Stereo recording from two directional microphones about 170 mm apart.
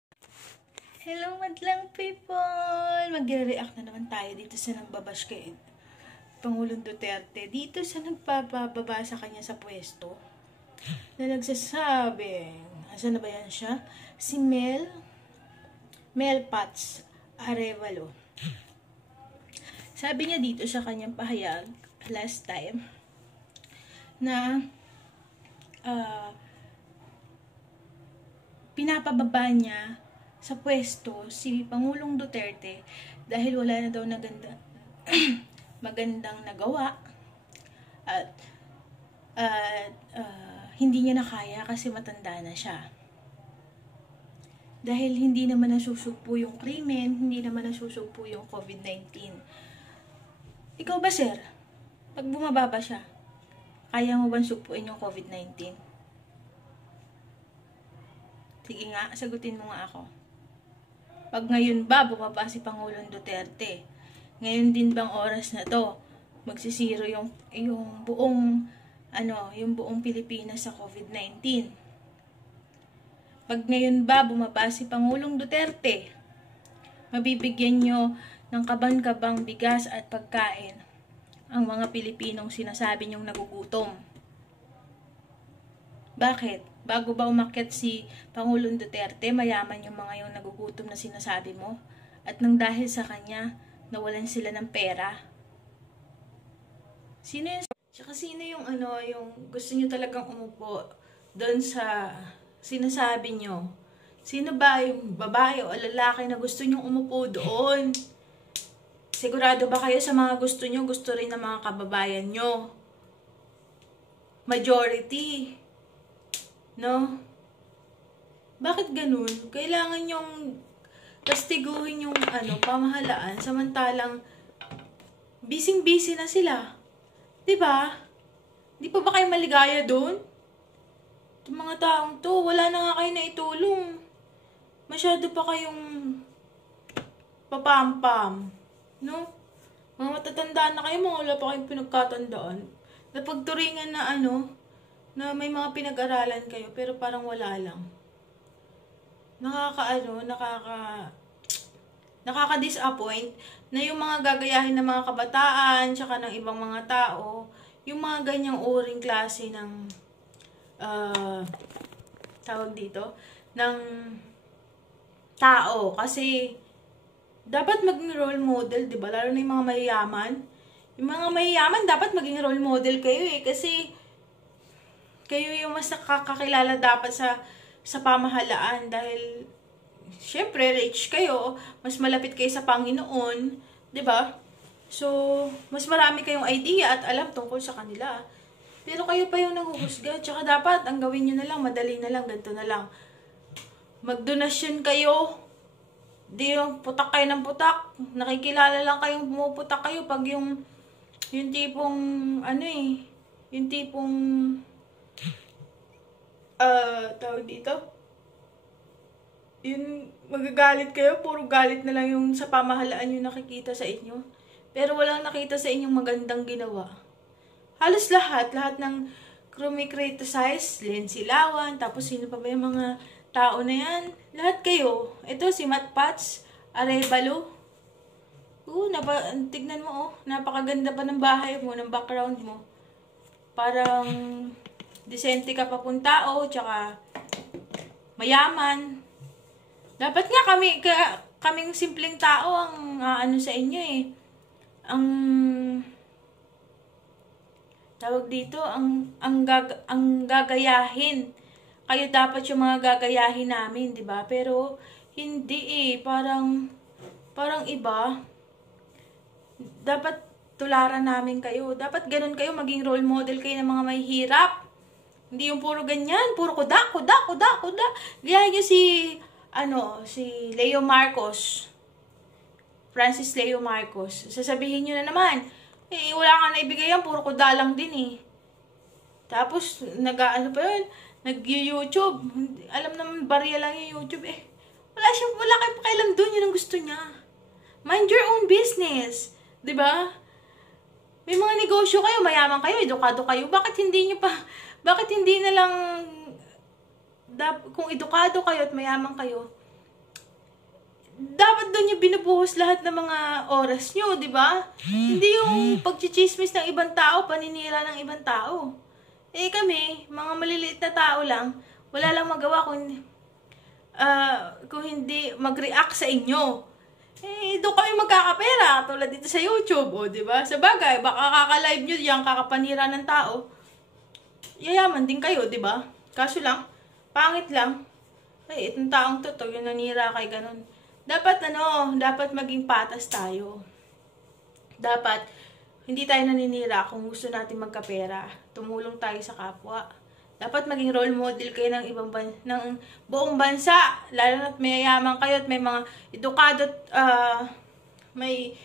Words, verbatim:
Hello madlang people! Magre-react na naman tayo dito sa nagbabash kay Pangulong Duterte. Dito sa nagpapababa sa kanya sa pwesto. Na nagsasabi, asan na ba yan siya? Si Mel, Mel Pats Arevalo. Sabi niya dito sa kanyang pahayag last time na uh, pinapababa niya sa pwesto si Pangulong Duterte dahil wala na daw naganda, magandang nagawa at at uh, hindi niya na kaya kasi matanda na siya. Dahil hindi naman nasusugpo yung krimen, hindi naman nasusugpo yung COVID nineteen. Ikaw ba, sir? Pag bumababa siya, kaya mo ba sugpuin yung COVID nineteen? Sige nga, sagutin mo nga ako. Pag ngayon ba bumaba si Pangulong Duterte, ngayon din bang oras na to magsisiro yung yung buong ano, yung buong Pilipinas sa COVID nineteen? Pag ngayon ba bumaba si Pangulong Duterte, mabibigyan nyo ng kaban-kabang bigas at pagkain ang mga Pilipinong sinasabi nyong nagugutom. Bakit? Bago ba umakyat si Pangulong Duterte, mayaman yung mga yung nagugutom na sinasabi mo? At nang dahil sa kanya, nawalan sila ng pera? Sino yung, tsaka sino yung ano, yung gusto nyo talagang umupo doon sa sinasabi nyo? Sino ba yung babae o lalaki na gusto nyong umupo doon? Sigurado ba kayo sa mga gusto nyo, gusto rin ng mga kababayan nyo? Majority. No? Bakit ganun? Kailangan yung kastiguhin yung ano, pamahalaan samantalang busy-busy na sila. Diba? Di pa ba kayo maligaya doon? Itong mga taong to, wala na nga kayo na itulong. Masyado pa kayong papampam. No? Mga matatanda na kayo, mga wala pa kayong pinagkatandaan. Napagturingan na ano, na may mga pinag-aralan kayo, pero parang wala lang. Nakaka-ano, nakaka... Nakaka-disappoint na yung mga gagayahin ng mga kabataan, tsaka ng ibang mga tao, yung mga ganyang uring klase ng, uh, tawag dito, ng tao. Kasi, dapat maging role model, diba? Lalo na yung mga mayayaman. Yung mga mayayaman, dapat maging role model kayo eh, kasi Kayo yung mas nakakakilala dapat sa sa pamahalaan dahil syempre rich kayo, mas malapit kayo sa Panginoon, 'di ba? So, mas marami kayong idea at alam tungkol sa kanila. Pero kayo pa yung nanghuhusga. Tsaka dapat, ang gawin nyo na lang, madali na lang, ganito na lang. Magdonasyon kayo. Di yung putak kayo ng putak. Nakikilala lang kayong pumuputak kayo pag yung, yung tipong, ano eh, yung tipong, uh, tawag dito, yung magagalit kayo, puro galit na lang yung sa pamahalaan yung nakikita sa inyo. Pero walang nakita sa inyong magandang ginawa. Halos lahat, lahat ng criticize, Lindsay Lawan, tapos sino pa ba yung mga tao na yan? Lahat kayo. Ito, si Matt Pats, Arevalo. Oo, napa, tignan mo, oh. Napakaganda pa ng bahay mo, ng background mo. Parang decente ka pa pong tao, tsaka mayaman. Dapat nga kami, ka, kaming simpleng tao ang uh, ano sa inyo eh. Ang tawag dito, ang ang, gag, ang gagayahin. Kayo dapat yung mga gagayahin namin, 'di ba? Pero hindi eh, parang parang iba. Dapat tularan namin kayo. Dapat ganun kayo, maging role model kayo ng mga may hirap. Hindi yung puro ganyan, puro kuda, kuda, kuda, kuda. Gaya niyo si ano, si Leo Marcos. Francis Leo Marcos. Sasabihin niyo na naman, eh, wala ka na ibigay yan, puro kuda lang din eh. Tapos, nag-ano pa yun, nag-YouTube. Alam naman, barya lang yung YouTube eh. Wala siya, wala kayong pakailan dun, yun ang gusto niya. Mind your own business. Diba? May mga negosyo kayo, mayaman kayo, edukado kayo. Bakit hindi niyo pa, bakit hindi na lang, kung edukado kayo at mayaman kayo, dapat doon yung binubuhos lahat ng mga oras nyo, di ba? Hindi yung pagchichismis ng ibang tao, paninira ng ibang tao. Eh kami, mga maliliit na tao lang, wala lang magawa kung, uh, kung hindi mag-react sa inyo. Eh, doon kami magkakapera, tulad dito sa YouTube, o di ba? Sa bagay, baka kaka-live nyo diyan, kakapanira ng tao. Yayaman din kayo, di ba? Kaso lang, pangit lang. Ay, itong taong to, to yung nanira kay ganun. Dapat ano, dapat maging patas tayo. Dapat, hindi tayo naninira kung gusto natin magkapera. Tumulong tayo sa kapwa. Dapat maging role model kayo ng ibang ban ng buong bansa. Lalo na't mayayaman kayo at may mga edukado at uh, may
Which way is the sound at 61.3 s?
Centre (ahead or behind).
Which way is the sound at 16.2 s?
Centre (ahead or behind).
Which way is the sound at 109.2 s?
5° left (ahead or behind).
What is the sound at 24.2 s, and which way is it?
Speech, centre (ahead or behind).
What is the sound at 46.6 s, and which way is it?
A woman's voice, centre (ahead or behind).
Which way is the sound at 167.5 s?
Centre (ahead or behind).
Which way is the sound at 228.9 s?
5° left (ahead or behind).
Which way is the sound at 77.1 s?
5° right (ahead or behind).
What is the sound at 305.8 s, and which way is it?
A woman's voice, centre (ahead or behind).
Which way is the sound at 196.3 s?
5° left (ahead or behind).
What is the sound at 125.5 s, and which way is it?
Speech, centre (ahead or behind).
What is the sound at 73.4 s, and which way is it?
A woman's voice, centre (ahead or behind).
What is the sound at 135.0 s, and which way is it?
Speech, 5° left (ahead or behind).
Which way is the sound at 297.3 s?
Centre (ahead or behind).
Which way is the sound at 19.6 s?
5° right (ahead or behind).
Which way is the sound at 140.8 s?
5° left (ahead or behind).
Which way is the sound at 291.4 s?
Centre (ahead or behind).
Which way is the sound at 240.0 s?
5° left (ahead or behind).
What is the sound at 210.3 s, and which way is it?
A woman's voice, 5° left (ahead or behind).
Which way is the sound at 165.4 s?
5° left (ahead or behind).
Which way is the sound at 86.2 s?
Centre (ahead or behind).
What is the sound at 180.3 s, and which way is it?
A woman's voice, 5° left (ahead or behind).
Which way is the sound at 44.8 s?
Centre (ahead or behind).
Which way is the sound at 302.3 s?
5° left (ahead or behind).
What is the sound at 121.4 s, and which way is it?
Speech, centre (ahead or behind).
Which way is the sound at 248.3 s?
Centre (ahead or behind).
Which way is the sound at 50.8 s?
Centre (ahead or behind).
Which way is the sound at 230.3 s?
5° left (ahead or behind).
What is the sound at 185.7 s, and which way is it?
Speech, 15° left (ahead or behind).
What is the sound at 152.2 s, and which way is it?
Speech, centre (ahead or behind).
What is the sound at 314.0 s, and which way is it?
A woman's voice, 5° left (ahead or behind).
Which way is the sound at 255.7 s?
5° left (ahead or behind).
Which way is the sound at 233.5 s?
5° left (ahead or behind).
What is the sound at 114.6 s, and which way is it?
A woman's voice, 5° left (ahead or behind).